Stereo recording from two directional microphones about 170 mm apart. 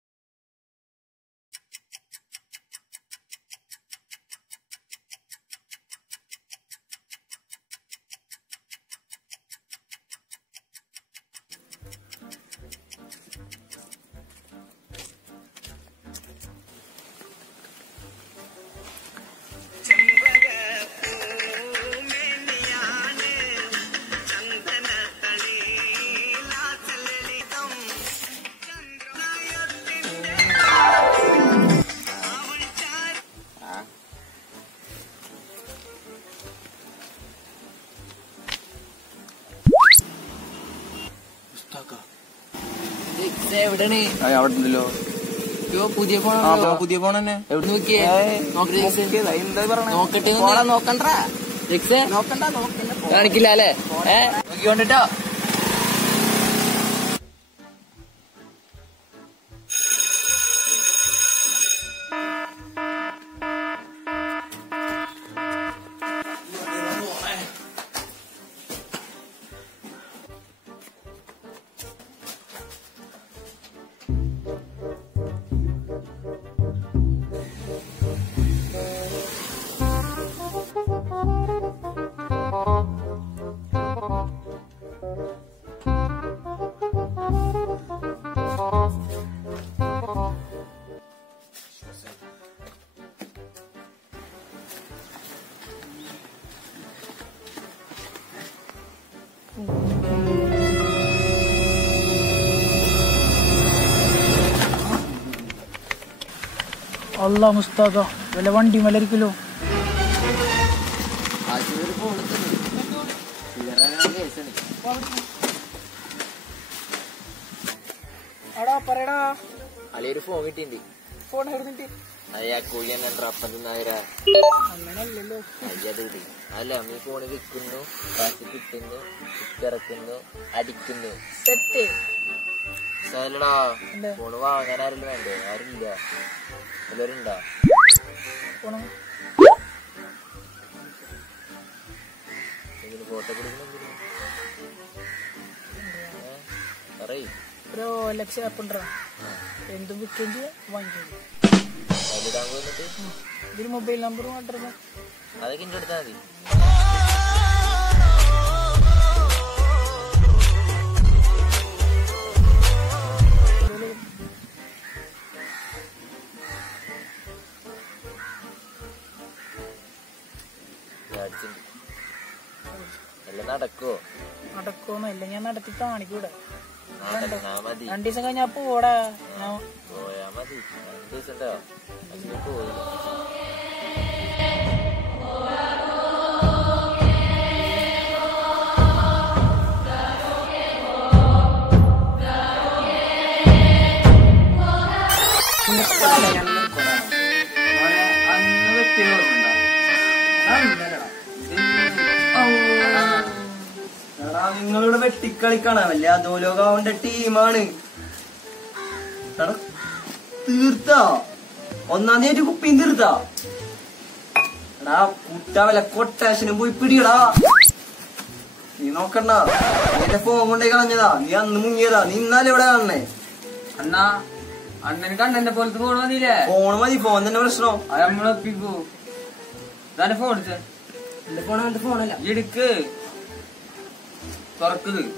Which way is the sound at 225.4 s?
5° right (ahead or behind).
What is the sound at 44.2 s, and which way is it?
Speech, 30° left (ahead or behind).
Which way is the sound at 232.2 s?
10° right (ahead or behind).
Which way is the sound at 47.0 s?
25° left (ahead or behind).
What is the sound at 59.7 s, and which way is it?
Telephone bell ringing, centre (ahead or behind).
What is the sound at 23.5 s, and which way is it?
Music, 15° right (ahead or behind).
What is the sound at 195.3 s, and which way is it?
Music, centre (ahead or behind).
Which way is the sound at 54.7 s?
Centre (ahead or behind).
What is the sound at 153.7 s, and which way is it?
Speech, 15° left (ahead or behind).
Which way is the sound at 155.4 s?
30° left (ahead or behind).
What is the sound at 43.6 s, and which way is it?
Speech, 45° left (ahead or behind).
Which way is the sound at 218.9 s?
5° left (ahead or behind).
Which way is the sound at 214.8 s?
5° left (ahead or behind).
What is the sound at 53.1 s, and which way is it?
A man's voice, 60° left (ahead or behind).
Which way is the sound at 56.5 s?
Centre (ahead or behind).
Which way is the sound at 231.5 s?
15° left (ahead or behind).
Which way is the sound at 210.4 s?
5° left (ahead or behind).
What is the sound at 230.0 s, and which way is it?
Speech, 5° right (ahead or behind).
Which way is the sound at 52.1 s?
5° left (ahead or behind).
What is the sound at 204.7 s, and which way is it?
Speech, 10° left (ahead or behind).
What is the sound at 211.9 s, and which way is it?
Speech, 5° left (ahead or behind).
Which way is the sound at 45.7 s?
40° left (ahead or behind).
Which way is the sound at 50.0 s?
25° left (ahead or behind).